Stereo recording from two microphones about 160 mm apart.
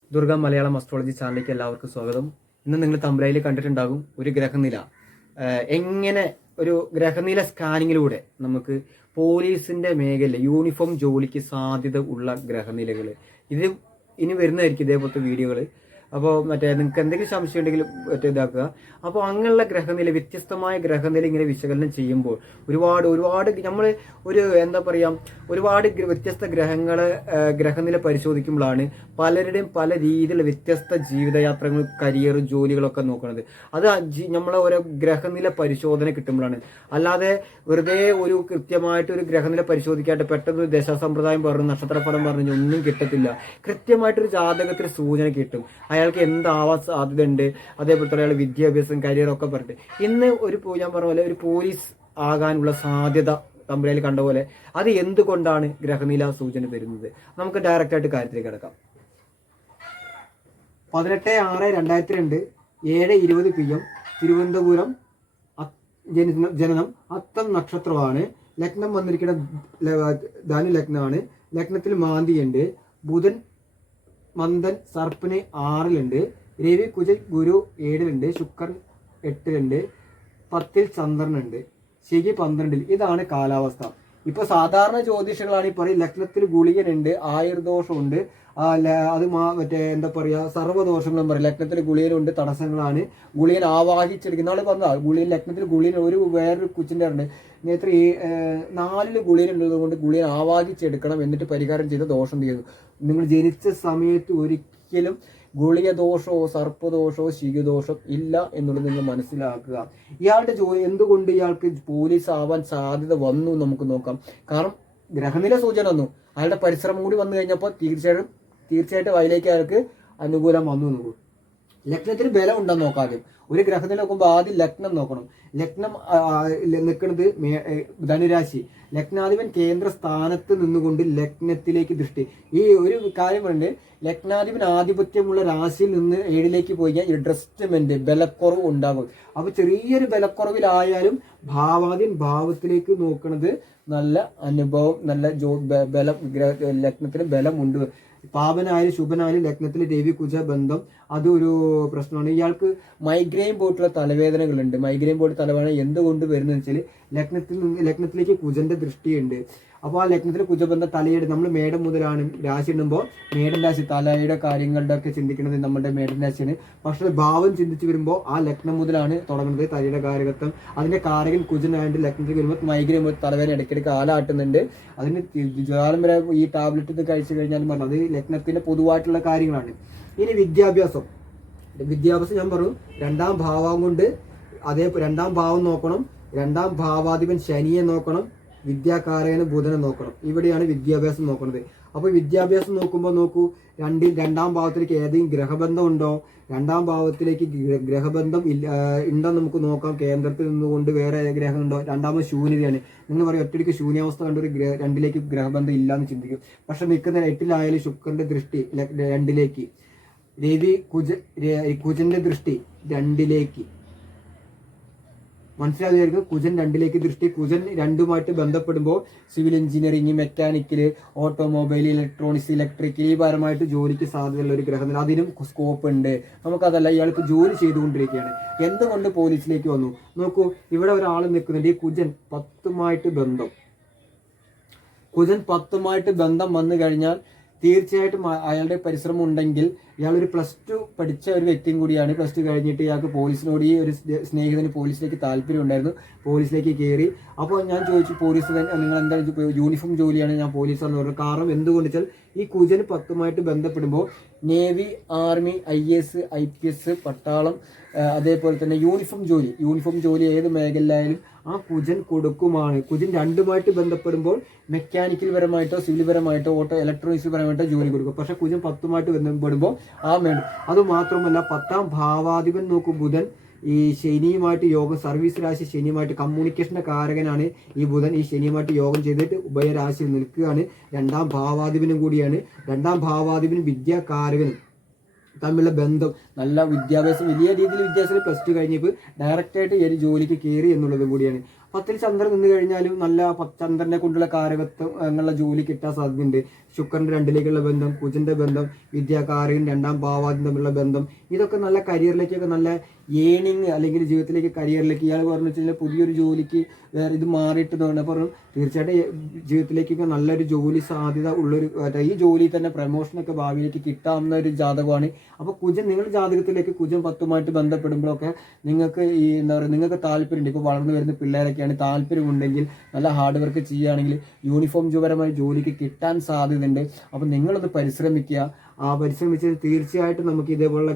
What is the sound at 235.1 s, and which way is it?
Speech, 20° left (ahead or behind).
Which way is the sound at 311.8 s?
20° left (ahead or behind).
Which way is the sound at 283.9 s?
20° left (ahead or behind).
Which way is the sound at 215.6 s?
20° left (ahead or behind).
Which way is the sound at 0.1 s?
10° left (ahead or behind).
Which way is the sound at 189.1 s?
20° left (ahead or behind).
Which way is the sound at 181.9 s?
20° left (ahead or behind).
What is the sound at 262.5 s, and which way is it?
Speech, 15° left (ahead or behind).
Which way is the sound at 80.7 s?
15° left (ahead or behind).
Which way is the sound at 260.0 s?
20° left (ahead or behind).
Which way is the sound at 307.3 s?
25° left (ahead or behind).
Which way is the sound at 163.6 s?
20° left (ahead or behind).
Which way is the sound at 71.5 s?
20° left (ahead or behind).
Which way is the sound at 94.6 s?
20° left (ahead or behind).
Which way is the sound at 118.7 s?
20° left (ahead or behind).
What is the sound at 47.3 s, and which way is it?
Speech, 10° left (ahead or behind).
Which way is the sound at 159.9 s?
20° left (ahead or behind).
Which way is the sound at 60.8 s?
15° left (ahead or behind).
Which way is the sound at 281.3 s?
20° left (ahead or behind).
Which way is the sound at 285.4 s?
20° left (ahead or behind).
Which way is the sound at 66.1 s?
10° left (ahead or behind).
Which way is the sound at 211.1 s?
20° left (ahead or behind).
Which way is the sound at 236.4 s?
20° left (ahead or behind).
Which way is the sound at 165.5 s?
20° left (ahead or behind).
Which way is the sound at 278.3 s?
15° left (ahead or behind).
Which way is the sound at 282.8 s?
15° left (ahead or behind).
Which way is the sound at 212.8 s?
20° left (ahead or behind).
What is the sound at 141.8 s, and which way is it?
A man's voice, 15° left (ahead or behind).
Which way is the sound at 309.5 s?
20° left (ahead or behind).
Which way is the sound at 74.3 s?
20° left (ahead or behind).